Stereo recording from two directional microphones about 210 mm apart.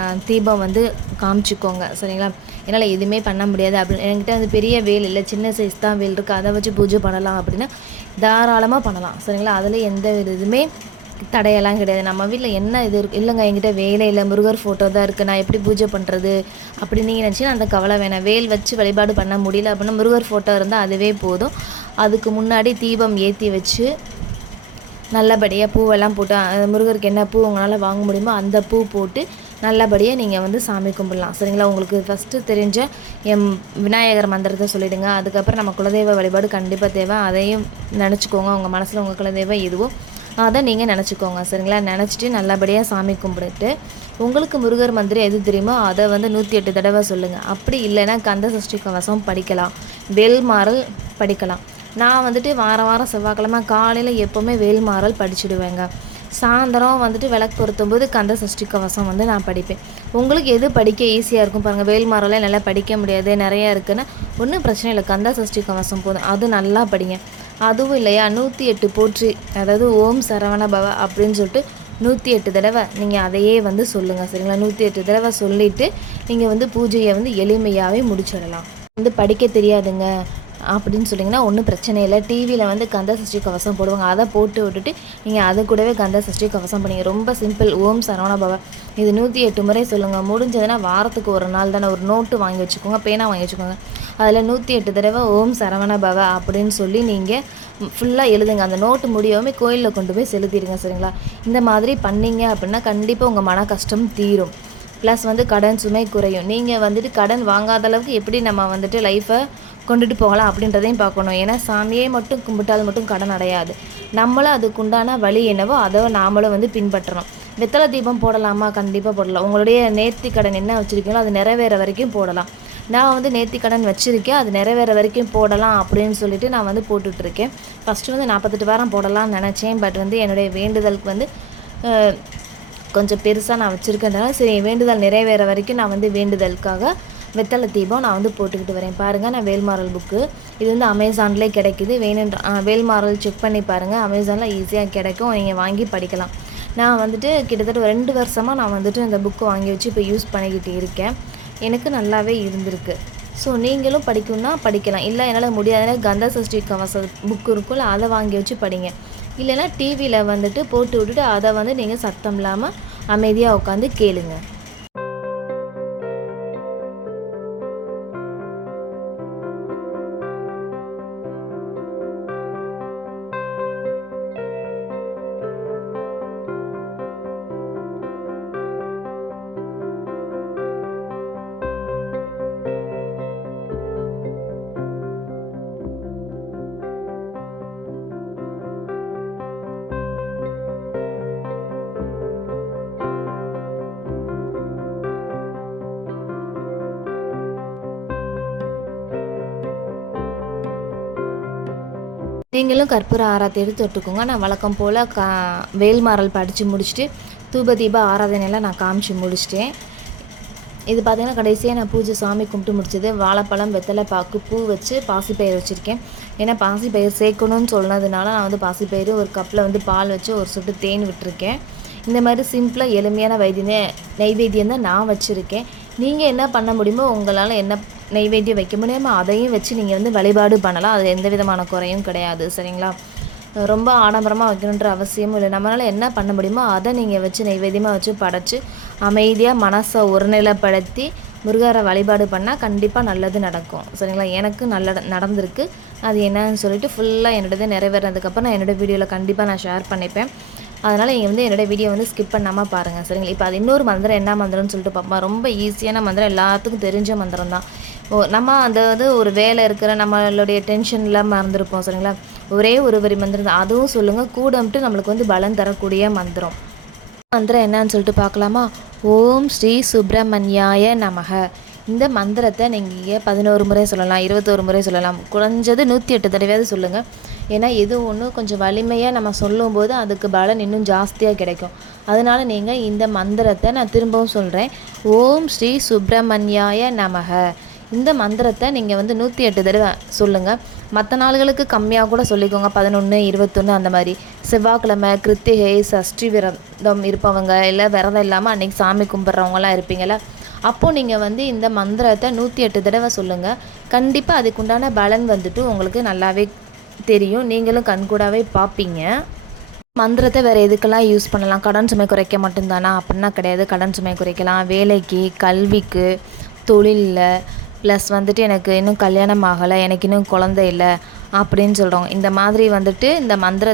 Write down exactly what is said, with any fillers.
தீபம் வந்து காமிச்சிக்கோங்க சரிங்களா. என்னால் எதுவுமே பண்ண முடியாது அப்படின்னு என்கிட்ட வந்து பெரிய வேல் இல்லை, சின்ன சைஸ் தான் வேல் இருக்குது, அதை வச்சு பூஜை பண்ணலாம் அப்படின்னா தாராளமாக பண்ணலாம் சரிங்களா. அதில் எந்த இதுவுமே தடையெல்லாம் கிடையாது. நம்ம வீட்டில் என்ன இது இருக்குது இல்லைங்க என்கிட்ட வேலை இல்லை, முருகர் ஃபோட்டோ தான் இருக்குது, நான் எப்படி பூஜை பண்ணுறது அப்படி நீங்கள் நினச்சின்னா அந்த கவலை வேணாம். வேல் வச்சு வழிபாடு பண்ண முடியல அப்படின்னா முருகர் ஃபோட்டோ இருந்தால் அதுவே போதும். அதுக்கு முன்னாடி தீபம் ஏற்றி வச்சு நல்லபடியாக பூவெல்லாம் போட்டு முருகருக்கு என்ன பூ உங்களால் வாங்க முடியுமோ அந்த பூ போட்டு நல்லபடியாக நீங்கள் வந்து சாமி கும்பிடலாம் சரிங்களா. உங்களுக்கு ஃபஸ்ட்டு தெரிஞ்ச எம் விநாயகர் மந்திரத்தை சொல்லிவிடுங்க. அதுக்கப்புறம் நம்ம குலதெய்வ வழிபாடு கண்டிப்பாக தேவை, அதையும் நினச்சிக்கோங்க. உங்கள் மனசில் உங்கள் குலதெய்வம் எதுவோ அதை நீங்கள் நினச்சிக்கோங்க சரிங்களா. நினச்சிட்டு நல்லபடியாக சாமி கும்பிட்டுட்டு உங்களுக்கு முருகர் மந்திரம் எது தெரியுமோ அதை வந்து நூற்றி எட்டு தடவை சொல்லுங்கள். அப்படி இல்லைன்னா கந்த சஷ்டி கவசம் படிக்கலாம், வேல்மாறல் படிக்கலாம். நான் வந்துட்டு வாரம் வாரம் செவ்வாய்க்கிழமை காலையில் எப்போவுமே வேல்மாறல் படிச்சுடுவேங்க. சாயந்தரம் வந்துட்டு விளக்கு பொருத்தும் போது கந்த சஷ்டி கவசம் வந்து நான் படிப்பேன். உங்களுக்கு எது படிக்க ஈஸியாக இருக்கும் பாருங்கள். வேல்மாறலே நல்லா படிக்க முடியாது நிறையா இருக்குன்னா ஒன்றும் பிரச்சனை இல்லை, கந்த சஷ்டி கவசம் போதும், அது நல்லா படிங்க. அதுவும் இல்லையா நூற்றி எட்டு போற்றி, அதாவது ஓம் சரவண பவ அப்படின்னு சொல்லிட்டு நூற்றி எட்டு தடவை நீங்கள் அதையே வந்து சொல்லுங்கள் சரிங்களா. நூற்றி எட்டு தடவை சொல்லிவிட்டு நீங்கள் வந்து பூஜையை வந்து எளிமையாகவே முடிச்சிடலாம். வந்து படிக்க தெரியாதுங்க அப்படின்னு சொல்லிங்கன்னா ஒன்றும் பிரச்சனை இல்லை. டிவியில் வந்து கந்த சஷ்டி கவசம் போடுவாங்க, அதை போட்டு விட்டுட்டு நீங்கள் அது கூடவே கந்த சஷ்டி கவசம் பண்ணிங்க. ரொம்ப சிம்பிள். ஓம் சரவண பவ இது நூற்றி எட்டு முறை சொல்லுங்கள். முடிஞ்சதுன்னா வாரத்துக்கு ஒரு நாள் தானே ஒரு நோட்டு வாங்கி வச்சுக்கோங்க, பேனா வாங்கி வச்சுக்கோங்க. அதில் நூற்றி எட்டு தடவை ஓம் சரவண பவ அப்படின்னு சொல்லி நீங்கள் ஃபுல்லாக எழுதுங்க. அந்த நோட்டு முடியாமல் கோயிலில் கொண்டு போய் செலுத்திடுங்க சரிங்களா. இந்த மாதிரி பண்ணிங்க அப்படின்னா கண்டிப்பாக உங்கள் மன கஷ்டம் தீரும். ப்ளஸ் வந்து கடன் சுமை குறையும். நீங்கள் வந்துட்டு கடன் வாங்காத அளவுக்கு எப்படி நம்ம வந்துட்டு லைஃப்பை கொண்டுட்டு போகலாம் அப்படின்றதையும் பார்க்கணும். ஏன்னா சாமியே மட்டும் கும்பிட்டால் மட்டும் கடன் அடையாது. நம்மளும் அதுக்குண்டான வழி என்னவோ அதை நாமளும் வந்து பின்பற்றணும். வெத்தலை தீபம் போடலாமா? கண்டிப்பாக போடலாம். உங்களுடைய நேர்த்தி கடன் என்ன வச்சுருக்கீங்களோ அது நிறைவேற வரைக்கும் போடலாம். நான் வந்து நேர்த்தி கடன் வச்சுருக்கேன், அது நிறைவேற வரைக்கும் போடலாம் அப்படின்னு சொல்லிட்டு நான் வந்து போட்டுட்ருக்கேன். ஃபஸ்ட்டு வந்து நாற்பத்தெட்டு வாரம் போடலாம்னு நினச்சேன். பட் வந்து என்னுடைய வேண்டுதலுக்கு வந்து கொஞ்சம் பெருசாக நான் வச்சுருக்கேன்றனால சரி வேண்டுதல் நிறைவேற வரைக்கும் நான் வந்து வேண்டுதலுக்காக வெத்தலை தீபம் நான் வந்து போட்டுக்கிட்டு வரேன். பாருங்கள், நான் வேல்மாறல் புக்கு இது வந்து அமேசான்லேயே கிடைக்கிது. வேணுன்ற வேல்மாறல் செக் பண்ணி பாருங்கள், அமேசானில் ஈஸியாக கிடைக்கும், நீங்கள் வாங்கி படிக்கலாம். நான் வந்துட்டு கிட்டத்தட்ட ரெண்டு வருஷமாக நான் வந்துட்டு இந்த புக்கு வாங்கி வச்சு இப்போ யூஸ் பண்ணிக்கிட்டு இருக்கேன். எனக்கு நல்லாவே இருந்திருக்கு. ஸோ நீங்களும் படிக்கணும்னா படிக்கலாம். இல்லை என்னால் முடியாதுன்னா கந்த சஷ்டி கவச புக்கு இருக்கும்ல அதை வாங்கி வச்சு படிங்க. இல்லைன்னா டிவியில் வந்துட்டு போட்டு விட்டுட்டு அதை வந்து நீங்கள் சத்தம் இல்லாமல் அமைதியாக உட்காந்து கேளுங்க. நீங்களும் கற்பூர ஆராத்தி எடுத்து தொட்டுக்கோங்க. நான் வழக்கம் போல் கா வேல்மாறல் படித்து முடிச்சுட்டு தூப தீப ஆராதனையெல்லாம் நான் காமிச்சு முடிச்சிட்டேன். இது பார்த்திங்கன்னா கடைசியாக நான் பூஜை சாமி கும்பிட்டு முடிச்சது. வாழைப்பழம், வெத்தலை பாக்கு, பூ வச்சு பாசிப்பயிர் வச்சுருக்கேன். ஏன்னா பாசிப்பயிர் சேர்க்கணும்னு சொன்னதுனால நான் வந்து பாசிப்பயிர் ஒரு கப்பில் வந்து பால் வச்சு ஒரு சொட்டு தேன் விட்டுருக்கேன். இந்த மாதிரி சிம்பிளாக எளிமையான வைத்திய நெய்வேத்தியம் தான் நான் வச்சுருக்கேன். நீங்கள் என்ன பண்ண முடியுமோ, உங்களால் என்ன நெய்வேத்தியம் வைக்க முடியுமோ அதையும் வச்சு நீங்கள் வந்து வழிபாடு பண்ணலாம். அது எந்த விதமான குறையும் கிடையாது. சரிங்களா? ரொம்ப ஆடம்பரமாக வைக்கணுன்ற அவசியமும் இல்லை. நம்மளால் என்ன பண்ண முடியுமோ அதை நீங்கள் வச்சு நெய்வேத்தியமாக வச்சு படைச்சி அமைதியாக மனசை ஒருநிலைப்படுத்தி முருகரை வழிபாடு பண்ணால் கண்டிப்பாக நல்லது நடக்கும். சரிங்களா? எனக்கு நல்ல நடந்திருக்கு. அது என்னன்னு சொல்லிட்டு ஃபுல்லாக என்னோடது நிறைவேறதுக்கப்புறம் நான் என்னோடய வீடியோவில் கண்டிப்பாக நான் ஷேர் பண்ணிப்பேன். அதனால் நீங்கள் வந்து என்னோடய வீடியோ வந்து ஸ்கிப் பண்ணாமல் பாருங்கள். சரிங்களா? இப்போ அது இன்னொரு மந்திரம் என்ன மந்திரம்னு சொல்லிட்டு பார்ப்போம். ரொம்ப ஈஸியான மந்திரம், எல்லாத்துக்கும் தெரிஞ்ச மந்திரம் தான். ஓ நம்ம அந்த வந்து ஒரு வேலை இருக்கிற நம்மளுடைய டென்ஷன்லாம் மறந்துருப்போம். சரிங்களா? ஒரே ஒரு வரி மந்திரம் தான், அதுவும் சொல்லுங்கள். கூடம்ட்டு நம்மளுக்கு வந்து பலம் தரக்கூடிய மந்திரம். மந்திரம் என்னன்னு சொல்லிட்டு பார்க்கலாமா? ஓம் ஸ்ரீ சுப்பிரமணியாய நமக. இந்த மந்திரத்தை நீங்கள் பதினோரு முறை சொல்லலாம், இருபத்தோரு முறை சொல்லலாம், குறைஞ்சது நூற்றி எட்டு தடவையாவது சொல்லுங்கள். ஏன்னா எது ஒன்று கொஞ்சம் வலிமையாக நம்ம சொல்லும்போது அதுக்கு பலன் இன்னும் ஜாஸ்தியாக கிடைக்கும். அதனால் நீங்கள் இந்த மந்திரத்தை நான் திரும்பவும் சொல்கிறேன். ஓம் ஸ்ரீ சுப்பிரமணியாய நமக. இந்த மந்திரத்தை நீங்கள் வந்து நூற்றி எட்டு தடவை சொல்லுங்கள். மற்ற நாள்களுக்கு கம்மியாக கூட சொல்லிக்கோங்க, பதினொன்று இருபத்தொன்று அந்த மாதிரி. செவ்வாய்க்கிழமை, கிருத்திகை, சஷ்டி விரதம் இருப்பவங்க, இல்லை விரதம் இல்லாமல் அன்றைக்கி சாமி கும்பிட்றவங்களாம் இருப்பீங்களா, அப்போது நீங்கள் வந்து இந்த மந்திரத்தை நூற்றி எட்டு தடவை சொல்லுங்கள். கண்டிப்பாக அதுக்குண்டான பலன் வந்துட்டு உங்களுக்கு நல்லாவே தெரியும். நீங்களும் கண்கூடாவே பார்ப்பீங்க. மந்திரத்தை வேறு எதுக்கெல்லாம் யூஸ் பண்ணலாம்? கடன் சுமை குறைக்க மட்டும்தானா அப்படின்னா கிடையாது. கடன் சுமை குறைக்கலாம், வேலைக்கு, கல்விக்கு, தொழிலில், ப்ளஸ் வந்துட்டு எனக்கு இன்னும் கல்யாணம் ஆகலை, எனக்கு இன்னும் குழந்தை இல்லை அப்படின்னு சொல்கிறோம். இந்த மாதிரி வந்துட்டு இந்த மந்திர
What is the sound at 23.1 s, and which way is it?
A woman's voice, 35° right (ahead or behind).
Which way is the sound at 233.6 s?
30° right (ahead or behind).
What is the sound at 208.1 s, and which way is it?
A woman's voice, 40° right (ahead or behind).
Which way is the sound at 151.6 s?
35° right (ahead or behind).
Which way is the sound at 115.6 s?
35° right (ahead or behind).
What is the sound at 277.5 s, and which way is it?
A woman's voice, 35° right (ahead or behind).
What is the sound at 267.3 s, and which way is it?
Speech, 40° right (ahead or behind).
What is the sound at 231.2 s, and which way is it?
A woman's voice, 40° right (ahead or behind).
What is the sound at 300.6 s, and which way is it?
A woman's voice, 35° right (ahead or behind).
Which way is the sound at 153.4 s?
35° right (ahead or behind).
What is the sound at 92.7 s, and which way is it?
A woman's voice, 35° right (ahead or behind).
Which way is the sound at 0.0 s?
40° right (ahead or behind).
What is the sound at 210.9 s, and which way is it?
A woman's voice, 35° right (ahead or behind).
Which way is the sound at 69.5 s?
40° right (ahead or behind).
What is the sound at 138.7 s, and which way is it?
Speech, 35° right (ahead or behind).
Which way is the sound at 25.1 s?
40° right (ahead or behind).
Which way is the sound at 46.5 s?
45° right (ahead or behind).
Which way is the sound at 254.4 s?
40° right (ahead or behind).